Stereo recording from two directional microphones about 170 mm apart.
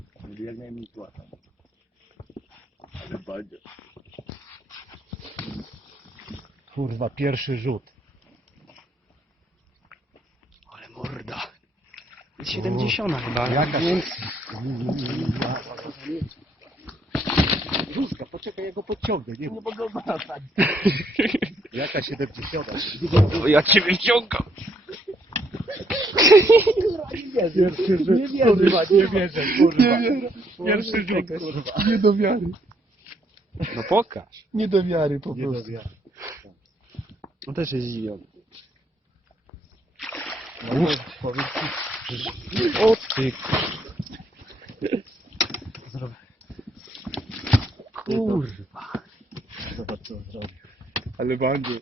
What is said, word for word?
Kemudian ini tuasan. Ada banyak. Kurwa, pierwszy rzut. Ale morda. Jest siedemdziesiąta chyba. Jaka jest? Rózga, poczekaj, ja go podciągnę. Nie, nie mogę obracać. Jaka siedemdziesiąta? Ja cię wyciągam. Nie wierzę, nie wierzę, kurwa, nie wierzę, kurwa. Pierwszy rzut, kurwa. Nie do wiary. No pokaż. Nie do wiary po prostu. Nie do wiary. On też jest zdziwiony. No, powiedz ci. O ty. Kurwa. Zobacz co on zrobił. Ale bandzie.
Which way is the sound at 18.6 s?
70° right (ahead or behind).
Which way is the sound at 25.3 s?
35° left (ahead or behind).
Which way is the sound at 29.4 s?
60° right (ahead or behind).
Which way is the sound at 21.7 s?
70° right (ahead or behind).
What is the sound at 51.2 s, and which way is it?
Speech, 60° right (ahead or behind).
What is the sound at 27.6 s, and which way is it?
Speech, 35° right (ahead or behind).